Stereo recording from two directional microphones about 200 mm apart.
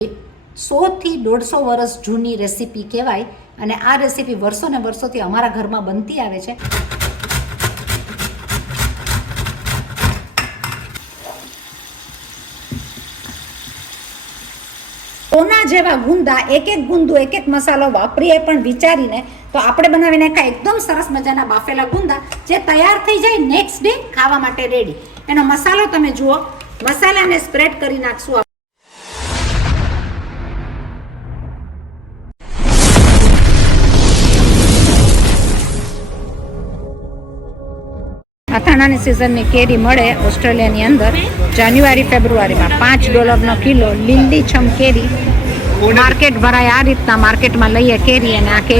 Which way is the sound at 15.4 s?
40° right (ahead or behind).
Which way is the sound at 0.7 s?
45° right (ahead or behind).